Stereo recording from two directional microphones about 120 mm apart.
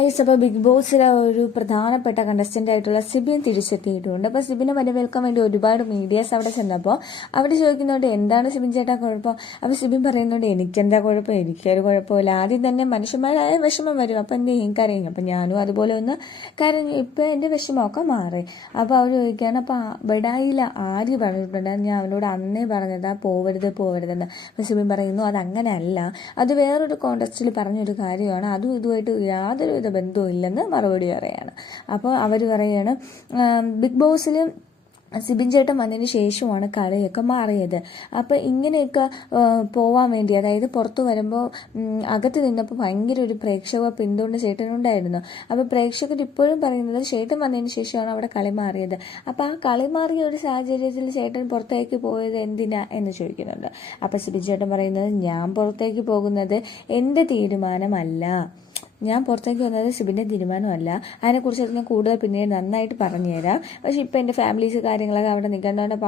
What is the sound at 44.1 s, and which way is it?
A woman's voice, 45° left (ahead or behind).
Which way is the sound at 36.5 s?
45° left (ahead or behind).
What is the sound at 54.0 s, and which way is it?
A woman's voice, 45° left (ahead or behind).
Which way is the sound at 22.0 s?
30° left (ahead or behind).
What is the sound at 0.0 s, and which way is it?
A woman's voice, 60° left (ahead or behind).